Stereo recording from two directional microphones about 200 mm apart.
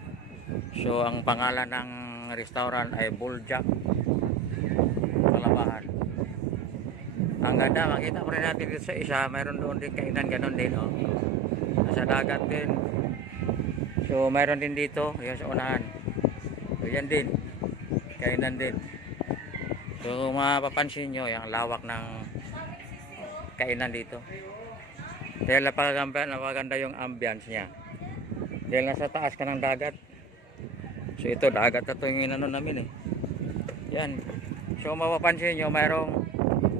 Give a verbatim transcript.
So ang pangalan ng restaurant ay Buljak Kalabahan. Ang ganda, makita pa rin natin dito sa isa, mayroon doon din kainan, ganon din, oh. Nasa dagat din. So mayroon din dito, yan sa unahan. So yan din, kainan din. So kung mapapansin nyo, yung lawak ng kainan dito. Dahil napakaganda, napakaganda yung ambience niya. Dahil nasa taas ka ng dagat. So ito, dagat na ito yung inano namin, eh. Yan. So mapapansin nyo, mayroong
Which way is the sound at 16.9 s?
10° left (ahead or behind).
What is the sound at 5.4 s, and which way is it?
Speech, 10° left (ahead or behind).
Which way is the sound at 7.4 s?
15° left (ahead or behind).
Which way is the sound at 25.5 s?
10° left (ahead or behind).